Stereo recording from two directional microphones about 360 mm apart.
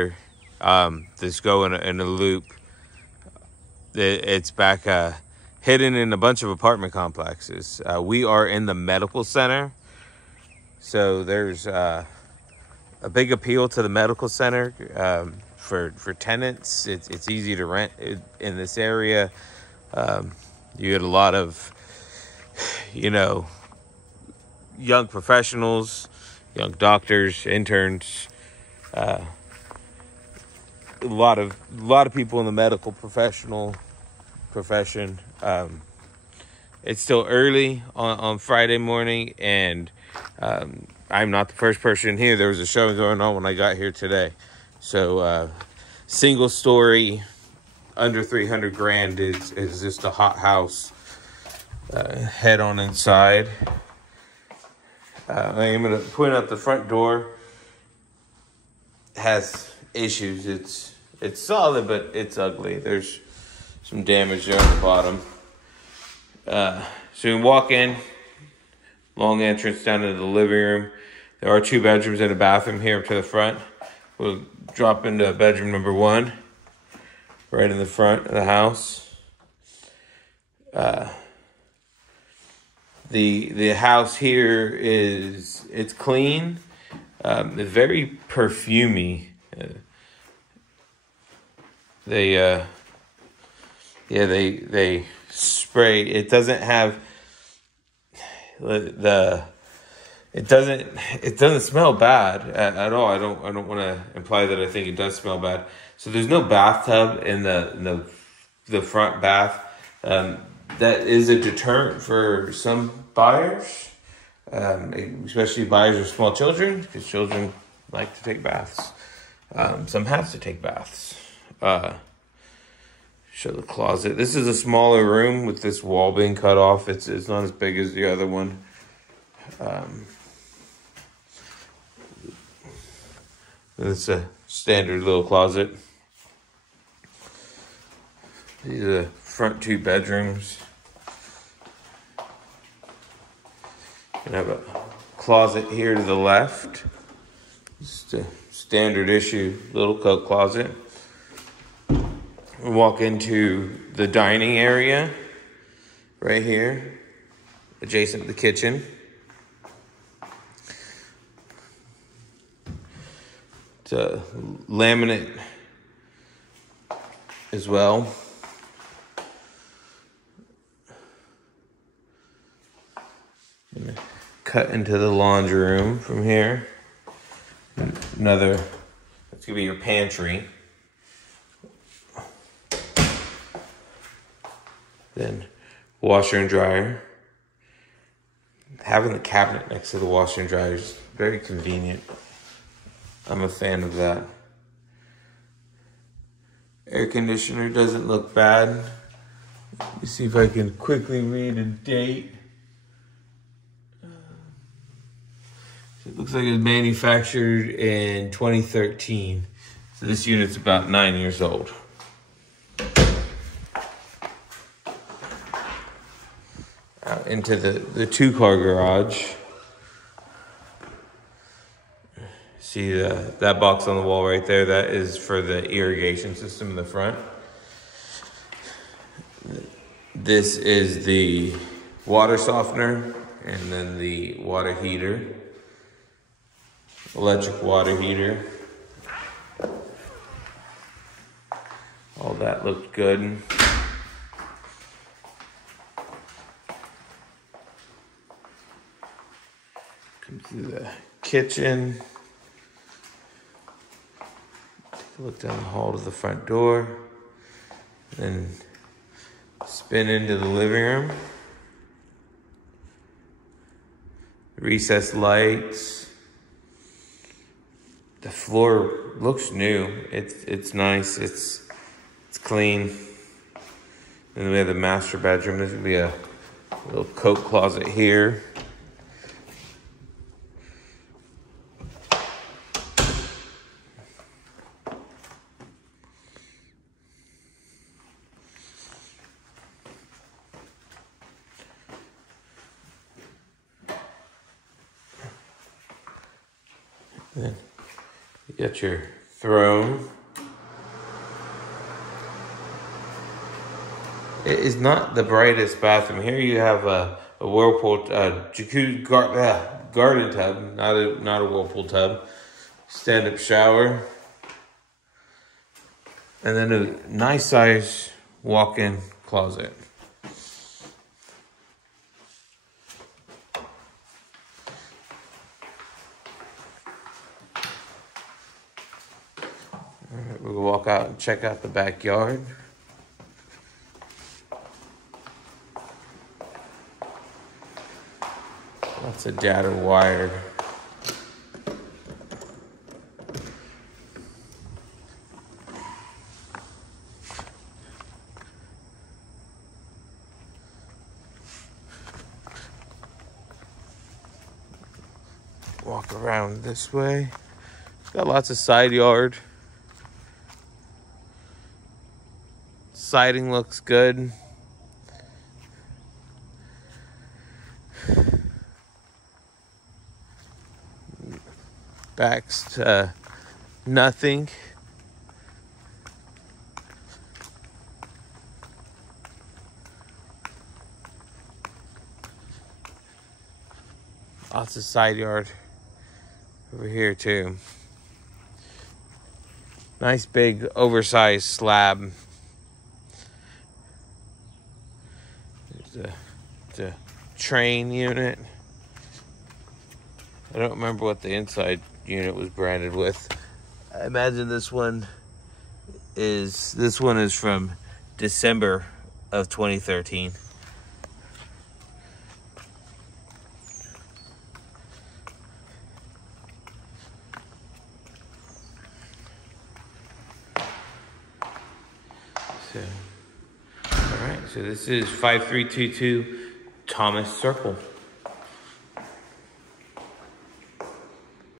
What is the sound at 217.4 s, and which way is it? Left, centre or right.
Speech, centre.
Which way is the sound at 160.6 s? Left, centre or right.
Centre.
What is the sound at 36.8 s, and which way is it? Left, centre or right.
Speech, centre.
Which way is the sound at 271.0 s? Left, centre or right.
Centre.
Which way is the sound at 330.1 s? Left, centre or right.
Centre.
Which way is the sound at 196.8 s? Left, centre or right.
Centre.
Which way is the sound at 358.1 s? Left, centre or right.
Centre.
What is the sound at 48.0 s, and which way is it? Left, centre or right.
Speech, centre.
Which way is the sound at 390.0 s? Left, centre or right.
Centre.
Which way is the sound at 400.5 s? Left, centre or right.
Centre.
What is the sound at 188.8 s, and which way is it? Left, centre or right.
Speech, centre.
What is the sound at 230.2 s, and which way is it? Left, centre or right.
Speech, centre.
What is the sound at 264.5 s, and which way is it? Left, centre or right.
Speech, centre.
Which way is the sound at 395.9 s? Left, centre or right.
Centre.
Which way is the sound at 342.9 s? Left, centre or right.
Centre.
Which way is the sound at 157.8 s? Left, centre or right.
Centre.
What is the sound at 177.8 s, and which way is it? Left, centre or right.
Speech, centre.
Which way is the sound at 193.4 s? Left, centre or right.
Centre.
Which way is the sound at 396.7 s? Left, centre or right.
Centre.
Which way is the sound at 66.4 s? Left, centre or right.
Centre.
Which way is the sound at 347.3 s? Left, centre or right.
Centre.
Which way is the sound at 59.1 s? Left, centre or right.
Centre.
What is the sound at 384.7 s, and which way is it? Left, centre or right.
Speech, centre.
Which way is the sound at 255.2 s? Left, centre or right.
Centre.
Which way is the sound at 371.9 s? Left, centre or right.
Centre.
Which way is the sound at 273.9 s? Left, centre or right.
Centre.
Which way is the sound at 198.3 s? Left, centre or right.
Right.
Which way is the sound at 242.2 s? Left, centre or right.
Centre.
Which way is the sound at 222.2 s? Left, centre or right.
Centre.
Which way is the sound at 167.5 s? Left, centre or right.
Centre.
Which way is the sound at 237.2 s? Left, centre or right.
Centre.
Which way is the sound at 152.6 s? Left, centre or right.
Centre.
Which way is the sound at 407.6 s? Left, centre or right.
Centre.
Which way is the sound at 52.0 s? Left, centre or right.
Centre.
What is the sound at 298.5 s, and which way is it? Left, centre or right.
Speech, centre.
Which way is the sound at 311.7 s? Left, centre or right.
Centre.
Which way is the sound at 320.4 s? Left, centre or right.
Centre.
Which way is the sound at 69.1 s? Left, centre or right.
Centre.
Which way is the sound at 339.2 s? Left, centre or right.
Centre.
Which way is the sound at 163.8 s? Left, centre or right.
Centre.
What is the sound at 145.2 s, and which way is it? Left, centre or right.
Speech, centre.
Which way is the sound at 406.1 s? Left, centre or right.
Centre.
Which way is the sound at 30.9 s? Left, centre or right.
Centre.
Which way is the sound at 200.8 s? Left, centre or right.
Centre.